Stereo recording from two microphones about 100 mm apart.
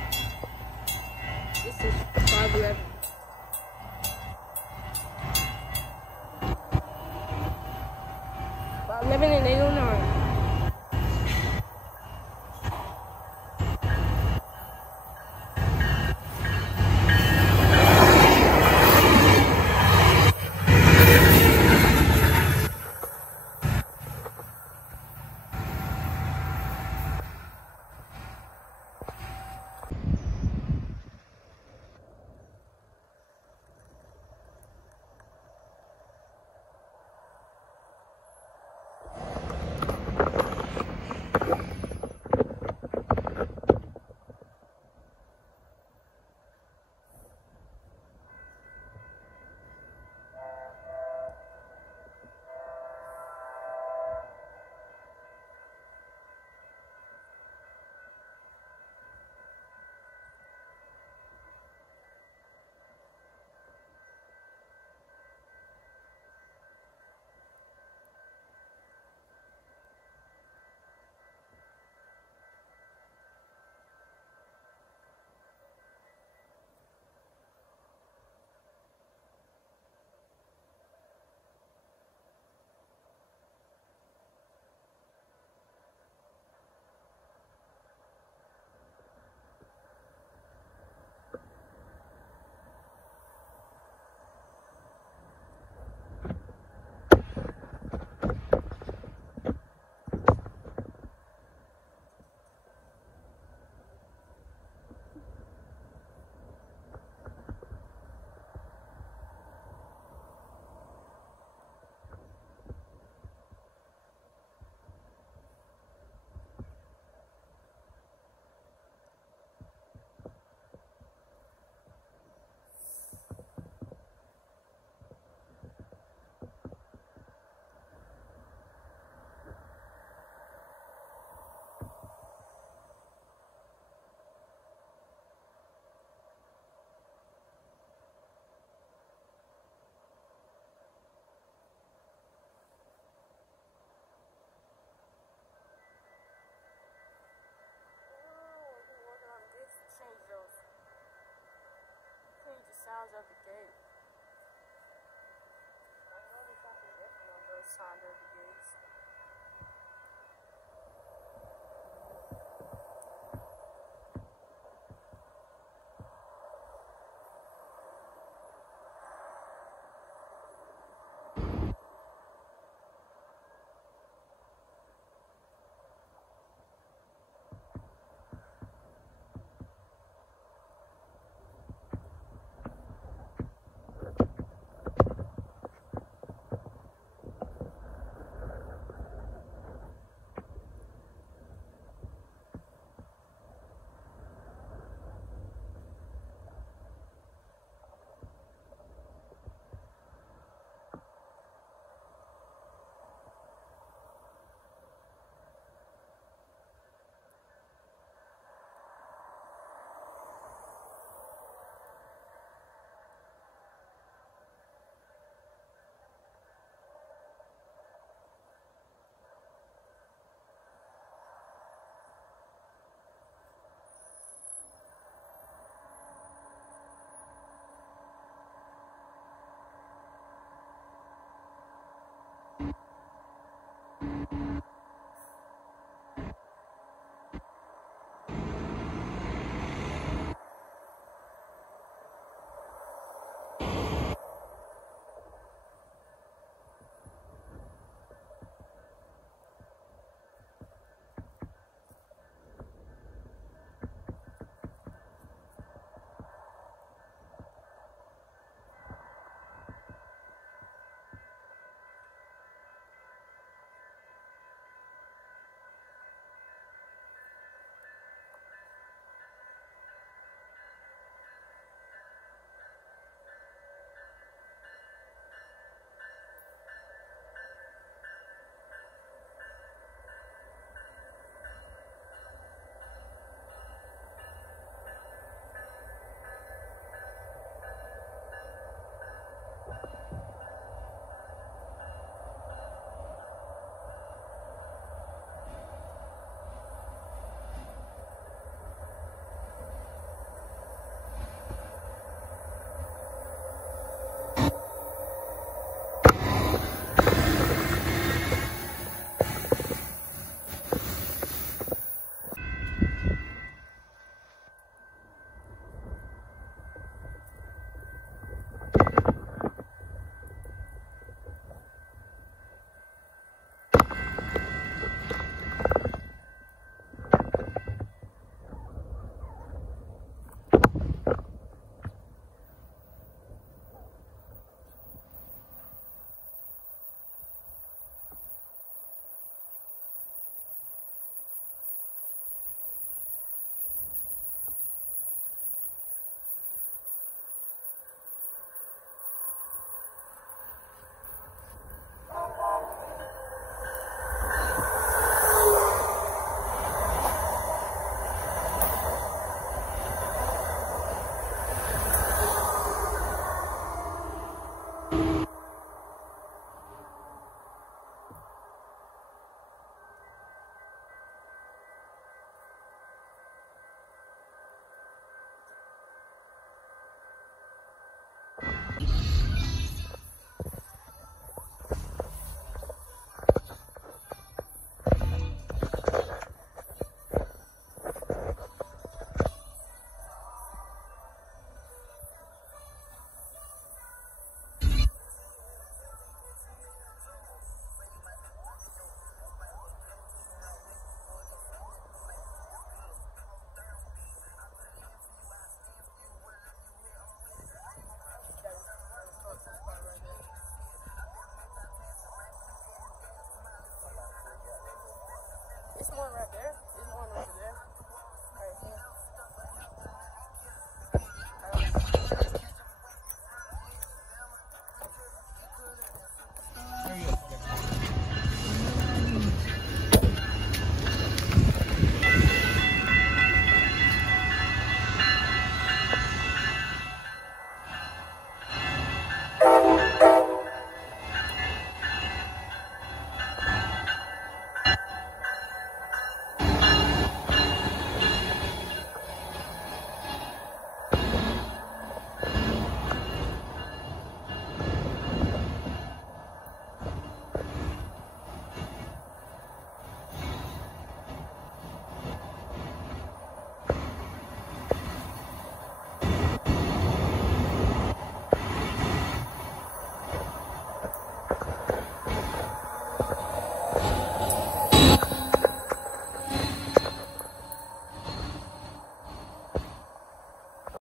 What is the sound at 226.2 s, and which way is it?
Vehicle, 10° right (ahead or behind).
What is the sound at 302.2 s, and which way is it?
Vehicle, 25° left (ahead or behind).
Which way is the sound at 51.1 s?
Centre (ahead or behind).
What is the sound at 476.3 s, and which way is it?
Music, 5° left (ahead or behind).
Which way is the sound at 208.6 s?
5° right (ahead or behind).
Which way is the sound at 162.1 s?
15° right (ahead or behind).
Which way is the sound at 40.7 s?
5° right (ahead or behind).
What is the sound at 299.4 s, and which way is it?
Train, centre (ahead or behind).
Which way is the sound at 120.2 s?
5° right (ahead or behind).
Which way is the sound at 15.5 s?
5° left (ahead or behind).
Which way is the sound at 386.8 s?
Centre (ahead or behind).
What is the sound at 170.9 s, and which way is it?
Music, 35° right (ahead or behind).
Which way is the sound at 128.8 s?
10° right (ahead or behind).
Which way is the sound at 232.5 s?
10° right (ahead or behind).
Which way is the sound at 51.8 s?
Centre (ahead or behind).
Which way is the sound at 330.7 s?
20° left (ahead or behind).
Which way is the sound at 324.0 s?
10° right (ahead or behind).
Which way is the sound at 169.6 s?
25° right (ahead or behind).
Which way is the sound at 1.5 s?
90° right.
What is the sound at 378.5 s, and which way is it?
Music, 40° right (ahead or behind).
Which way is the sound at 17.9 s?
30° right (ahead or behind).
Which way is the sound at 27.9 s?
Centre (ahead or behind).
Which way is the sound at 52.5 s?
Centre (ahead or behind).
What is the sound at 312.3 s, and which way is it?
Train, 30° right (ahead or behind).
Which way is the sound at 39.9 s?
Centre (ahead or behind).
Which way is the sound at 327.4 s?
Centre (ahead or behind).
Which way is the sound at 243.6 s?
80° left.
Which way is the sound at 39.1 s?
30° right (ahead or behind).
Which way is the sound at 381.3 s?
Centre (ahead or behind).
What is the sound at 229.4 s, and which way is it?
Vehicle, 10° right (ahead or behind).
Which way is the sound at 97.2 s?
30° right (ahead or behind).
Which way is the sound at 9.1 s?
20° right (ahead or behind).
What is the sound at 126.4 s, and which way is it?
Heart sounds, centre (ahead or behind).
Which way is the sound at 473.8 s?
Centre (ahead or behind).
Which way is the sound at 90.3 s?
5° right (ahead or behind).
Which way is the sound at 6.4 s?
Centre (ahead or behind).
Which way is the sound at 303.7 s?
Centre (ahead or behind).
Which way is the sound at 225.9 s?
25° right (ahead or behind).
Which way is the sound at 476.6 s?
5° left (ahead or behind).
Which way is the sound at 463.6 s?
Centre (ahead or behind).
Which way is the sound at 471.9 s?
Centre (ahead or behind).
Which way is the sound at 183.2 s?
Centre (ahead or behind).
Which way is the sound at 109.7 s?
15° right (ahead or behind).